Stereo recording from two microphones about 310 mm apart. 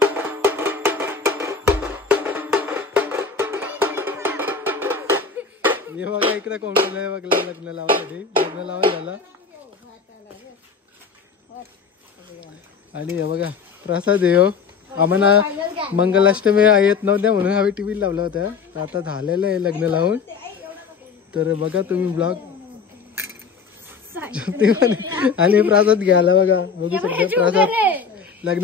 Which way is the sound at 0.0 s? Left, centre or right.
Centre.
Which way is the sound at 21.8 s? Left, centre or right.
Centre.